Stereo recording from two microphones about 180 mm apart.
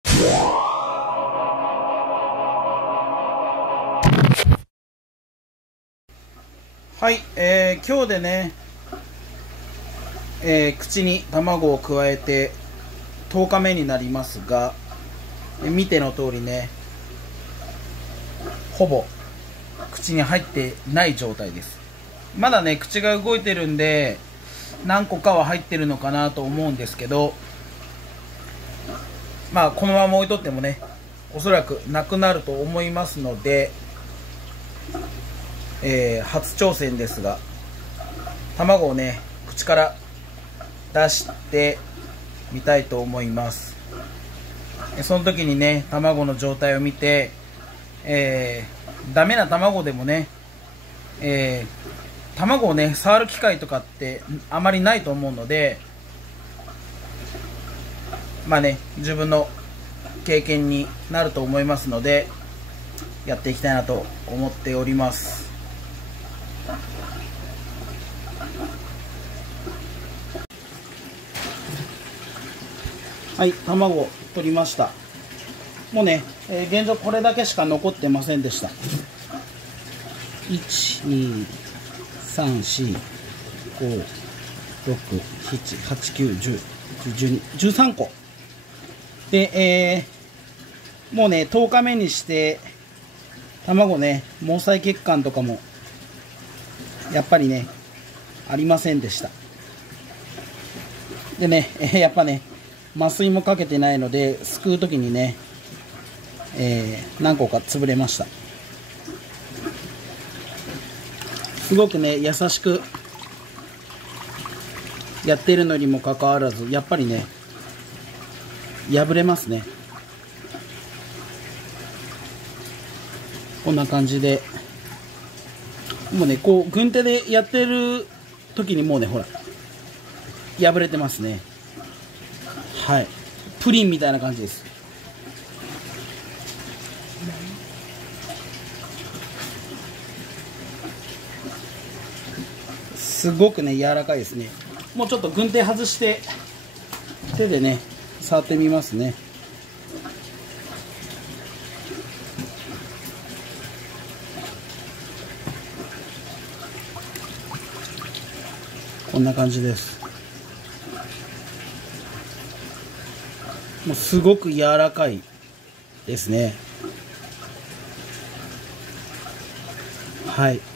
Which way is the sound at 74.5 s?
40° right (ahead or behind).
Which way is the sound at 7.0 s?
20° left (ahead or behind).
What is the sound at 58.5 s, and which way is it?
Speech, 10° left (ahead or behind).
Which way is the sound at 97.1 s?
40° right (ahead or behind).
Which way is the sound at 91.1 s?
45° right (ahead or behind).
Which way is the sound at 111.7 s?
35° right (ahead or behind).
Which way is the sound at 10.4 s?
20° left (ahead or behind).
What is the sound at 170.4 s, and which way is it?
Speech, 35° right (ahead or behind).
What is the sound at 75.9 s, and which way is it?
Speech, 40° right (ahead or behind).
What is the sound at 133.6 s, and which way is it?
Speech, 35° right (ahead or behind).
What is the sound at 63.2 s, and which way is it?
Speech, 15° left (ahead or behind).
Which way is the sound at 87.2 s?
35° right (ahead or behind).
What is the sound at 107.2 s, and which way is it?
Speech, 35° right (ahead or behind).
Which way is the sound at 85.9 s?
40° right (ahead or behind).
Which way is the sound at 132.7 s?
35° right (ahead or behind).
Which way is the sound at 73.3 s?
25° right (ahead or behind).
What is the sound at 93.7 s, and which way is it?
Speech, 40° right (ahead or behind).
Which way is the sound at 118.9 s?
25° right (ahead or behind).